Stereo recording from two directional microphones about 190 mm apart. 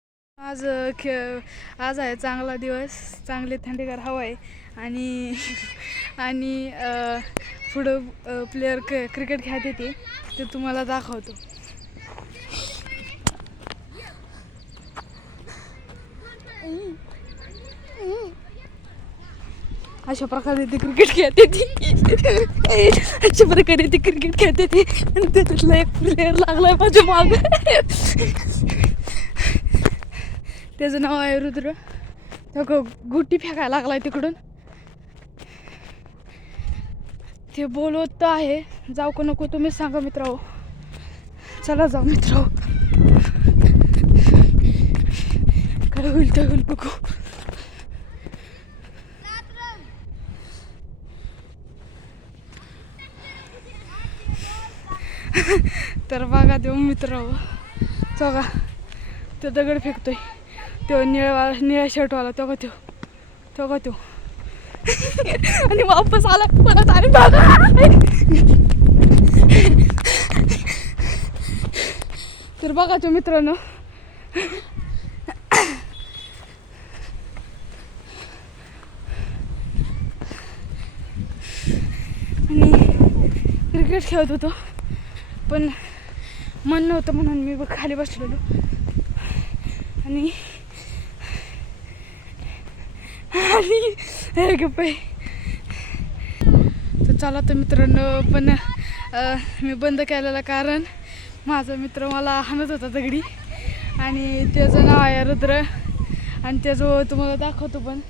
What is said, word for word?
आज खे आज आहे चांगला दिवस, चांगली थंडीगार हवा आहे आणि आणि पुढं प्लेयर क क्रिकेट खेळत येते ते तुम्हाला दाखवतो. अशा प्रकारे ते क्रिकेट खेळते ती अशा प्रकारे ते क्रिकेट खेळते ती आणि त्याच्यातला एक प्लेयर लागलाय माझ्या माग. त्याचं नाव आहे रुद्र. त्या गुटी फेकायला लागलाय तिकडून. ते बोलवत आहे, जाऊ का नको तुम्ही सांगा मित्रांनो. चला जाऊ मित्रांनो, काय होईल ते होईल बघू. तर बघा देऊ मित्रांनो, बघा तो दगड फेकतोय. तो निळवाला निळ्या शर्टवाला तो का तो तो का तो आणि वापस आला परत. आणि बघा तर बघा तो मित्रांनो, आणि क्रिकेट खेळत होतो पण मन नव्हतं म्हणून मी खाली बसलेलो. आणि आणि गे पाय तर चला तर मित्रांनो. पण मी बंद केलेलं कारण माझा मित्र मला हाणत होता दगडी आणि त्याचं नाव आहे रुद्र आणि त्याचं तुम्हाला दाखवतो पण.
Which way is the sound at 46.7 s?
Centre (ahead or behind).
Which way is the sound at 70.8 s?
20° left (ahead or behind).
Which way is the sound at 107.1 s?
35° left (ahead or behind).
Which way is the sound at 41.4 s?
Centre (ahead or behind).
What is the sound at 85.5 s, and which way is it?
Speech, 5° right (ahead or behind).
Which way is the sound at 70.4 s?
Centre (ahead or behind).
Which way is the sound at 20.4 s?
20° left (ahead or behind).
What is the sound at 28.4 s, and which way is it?
Speech, 10° right (ahead or behind).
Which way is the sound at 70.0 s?
20° left (ahead or behind).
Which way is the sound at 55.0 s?
5° right (ahead or behind).